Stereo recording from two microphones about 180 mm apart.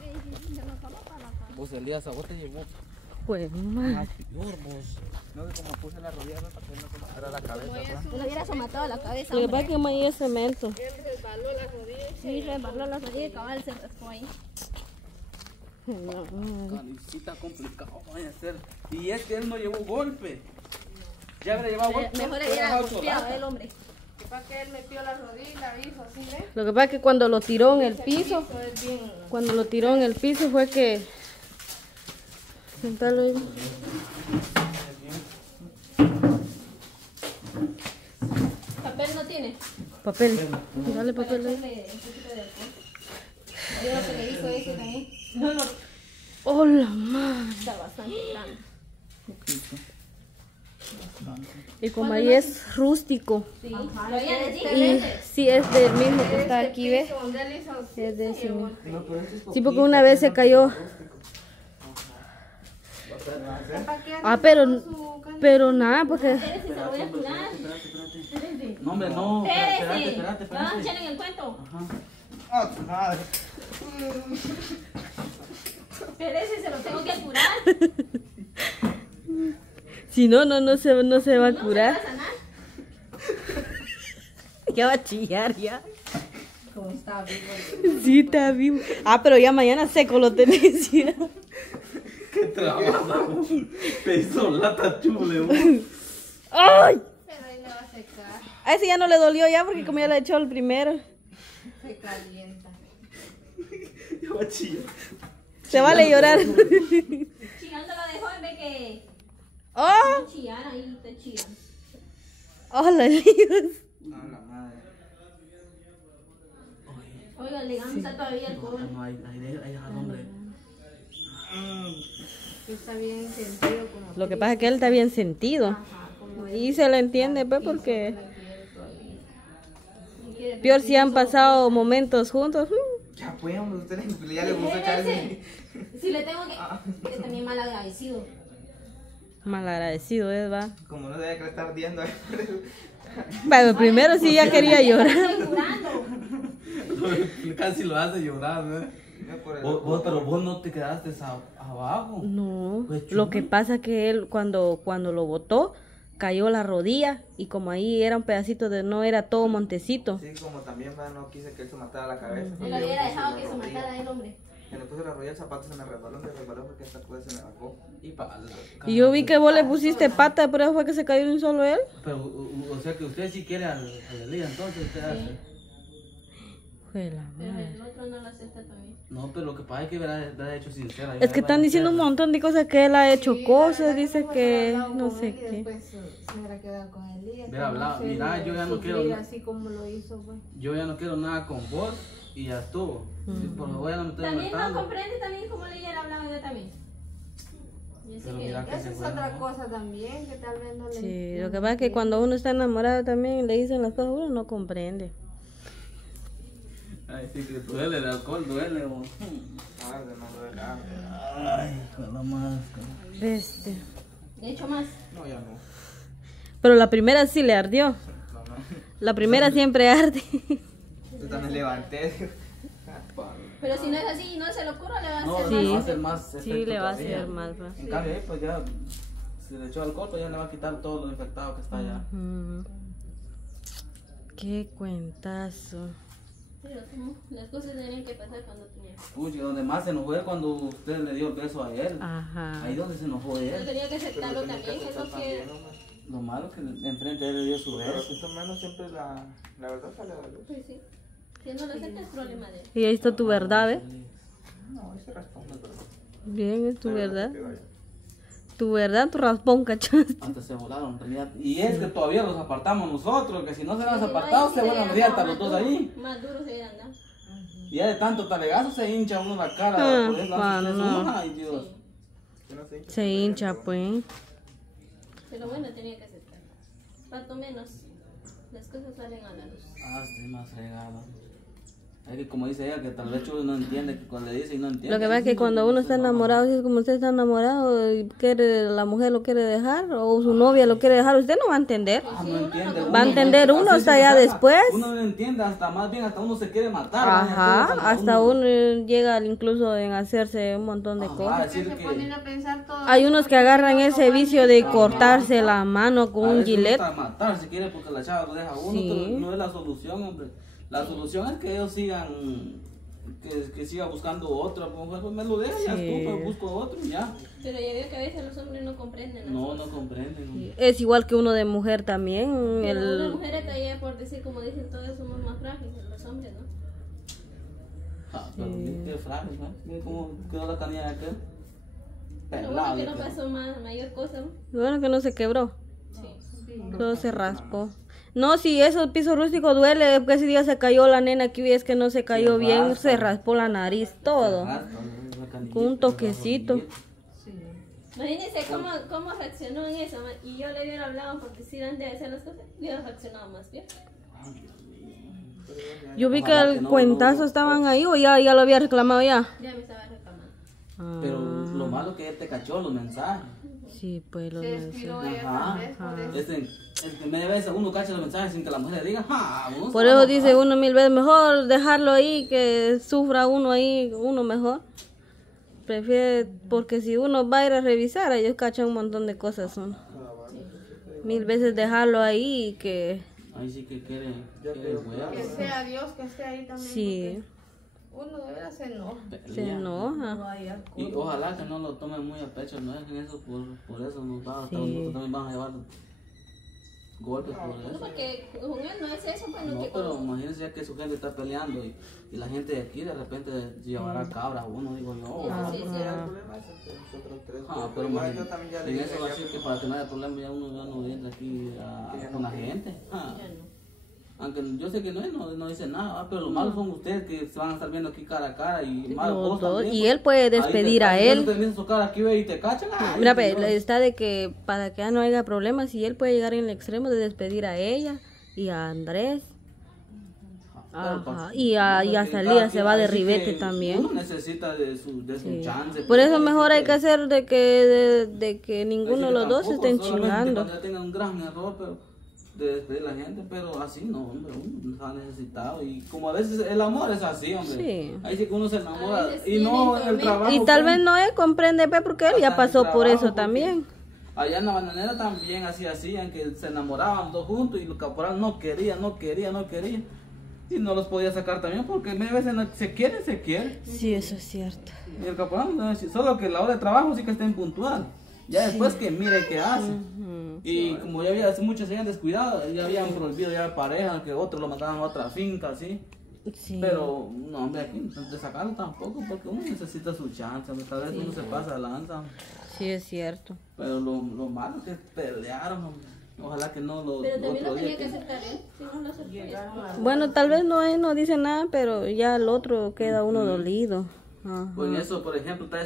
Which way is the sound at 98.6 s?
Centre (ahead or behind).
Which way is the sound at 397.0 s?
20° left (ahead or behind).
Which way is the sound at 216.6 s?
10° right (ahead or behind).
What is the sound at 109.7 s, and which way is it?
Speech, centre (ahead or behind).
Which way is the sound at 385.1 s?
5° left (ahead or behind).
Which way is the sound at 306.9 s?
25° left (ahead or behind).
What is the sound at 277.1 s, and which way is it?
Speech, 20° right (ahead or behind).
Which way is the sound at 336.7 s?
5° right (ahead or behind).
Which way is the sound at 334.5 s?
Centre (ahead or behind).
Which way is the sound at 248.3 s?
10° right (ahead or behind).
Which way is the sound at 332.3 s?
20° left (ahead or behind).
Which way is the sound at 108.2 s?
Centre (ahead or behind).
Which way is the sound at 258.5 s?
Centre (ahead or behind).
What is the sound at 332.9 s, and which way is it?
A woman's voice, 20° right (ahead or behind).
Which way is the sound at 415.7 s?
25° left (ahead or behind).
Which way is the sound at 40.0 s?
15° right (ahead or behind).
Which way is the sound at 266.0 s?
20° right (ahead or behind).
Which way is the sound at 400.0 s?
25° left (ahead or behind).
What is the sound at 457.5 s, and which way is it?
A man's voice, 15° left (ahead or behind).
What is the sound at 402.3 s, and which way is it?
A man's voice, 20° left (ahead or behind).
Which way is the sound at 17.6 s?
10° left (ahead or behind).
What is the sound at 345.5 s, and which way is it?
A woman's voice, 5° right (ahead or behind).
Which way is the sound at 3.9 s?
40° right (ahead or behind).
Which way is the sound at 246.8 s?
20° left (ahead or behind).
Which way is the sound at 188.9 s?
15° left (ahead or behind).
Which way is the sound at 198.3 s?
10° left (ahead or behind).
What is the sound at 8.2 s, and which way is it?
Speech, 15° left (ahead or behind).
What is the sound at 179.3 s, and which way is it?
Speech, centre (ahead or behind).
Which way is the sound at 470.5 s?
40° left (ahead or behind).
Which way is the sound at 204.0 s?
10° left (ahead or behind).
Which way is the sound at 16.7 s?
20° left (ahead or behind).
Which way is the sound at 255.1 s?
10° right (ahead or behind).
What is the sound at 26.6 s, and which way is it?
Speech, 5° left (ahead or behind).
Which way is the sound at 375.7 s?
5° left (ahead or behind).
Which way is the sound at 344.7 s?
5° right (ahead or behind).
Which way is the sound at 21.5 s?
15° right (ahead or behind).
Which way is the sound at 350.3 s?
15° right (ahead or behind).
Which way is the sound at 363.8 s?
5° left (ahead or behind).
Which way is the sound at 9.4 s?
35° left (ahead or behind).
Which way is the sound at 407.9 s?
10° right (ahead or behind).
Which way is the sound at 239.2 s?
20° left (ahead or behind).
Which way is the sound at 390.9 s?
30° left (ahead or behind).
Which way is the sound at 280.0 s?
25° left (ahead or behind).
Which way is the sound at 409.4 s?
20° left (ahead or behind).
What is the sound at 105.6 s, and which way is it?
Speech, 5° left (ahead or behind).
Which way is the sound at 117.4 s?
10° right (ahead or behind).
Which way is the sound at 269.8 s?
5° left (ahead or behind).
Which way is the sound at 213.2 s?
5° right (ahead or behind).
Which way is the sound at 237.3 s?
25° right (ahead or behind).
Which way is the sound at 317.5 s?
30° right (ahead or behind).